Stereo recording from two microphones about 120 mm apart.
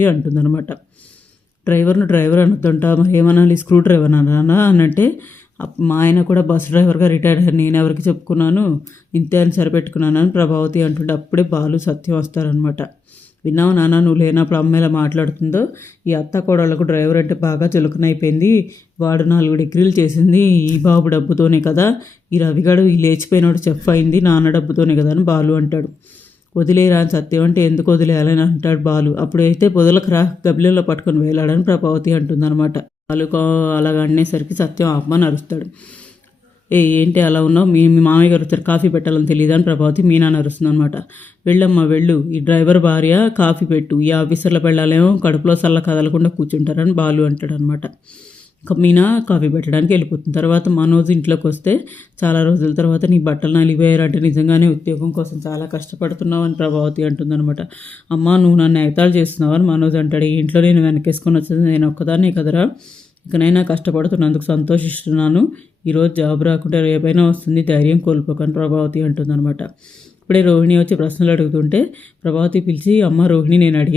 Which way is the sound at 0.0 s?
15° left (ahead or behind).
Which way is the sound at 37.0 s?
15° left (ahead or behind).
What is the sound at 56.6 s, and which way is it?
Speech, 5° left (ahead or behind).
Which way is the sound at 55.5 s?
25° left (ahead or behind).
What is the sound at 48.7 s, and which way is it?
A man's voice, 15° left (ahead or behind).